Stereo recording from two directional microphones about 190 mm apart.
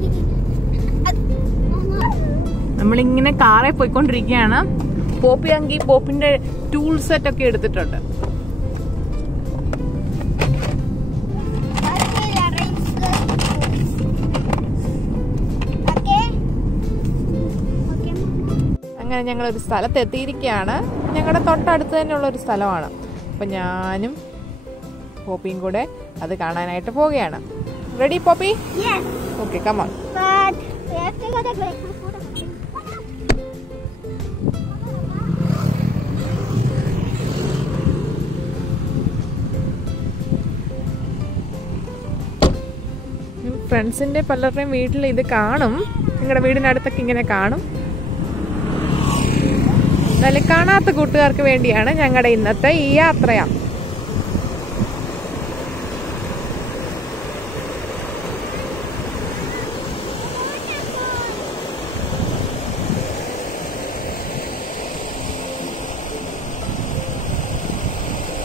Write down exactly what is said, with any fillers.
നമ്മളിങ്ങനെ കാറിൽ പോയിക്കൊണ്ടിരിക്കുകയാണ്. പോപ്പിയാണെങ്കിൽ പോപ്പിന്റെ ടൂൾ സെറ്റ് ഒക്കെ എടുത്തിട്ടുണ്ട്. അങ്ങനെ ഞങ്ങളൊരു സ്ഥലത്ത് എത്തിയിരിക്കുകയാണ്. ഞങ്ങളുടെ തൊട്ടടുത്ത് തന്നെയുള്ള ഒരു സ്ഥലമാണ്. അപ്പം ഞാനും പോപ്പിയും കൂടെ അത് കാണാനായിട്ട് പോവുകയാണ്. Ready poppy? Okay, come on. ഫ്രണ്ട്സിന്റെ പലരുടെയും വീട്ടിൽ ഇത് കാണും. നിങ്ങളുടെ വീടിനടുത്തൊക്കെ ഇങ്ങനെ കാണും. എന്നാലും കാണാത്ത കൂട്ടുകാർക്ക് വേണ്ടിയാണ് ഞങ്ങളുടെ ഇന്നത്തെ ഈ യാത്രയാ.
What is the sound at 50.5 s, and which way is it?
Speech, centre (ahead or behind).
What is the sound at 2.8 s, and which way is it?
Speech, 10° right (ahead or behind).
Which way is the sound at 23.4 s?
Centre (ahead or behind).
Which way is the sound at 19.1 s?
Centre (ahead or behind).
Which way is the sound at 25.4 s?
Centre (ahead or behind).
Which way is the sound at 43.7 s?
Centre (ahead or behind).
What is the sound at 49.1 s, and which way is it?
Vehicle, 50° left (ahead or behind).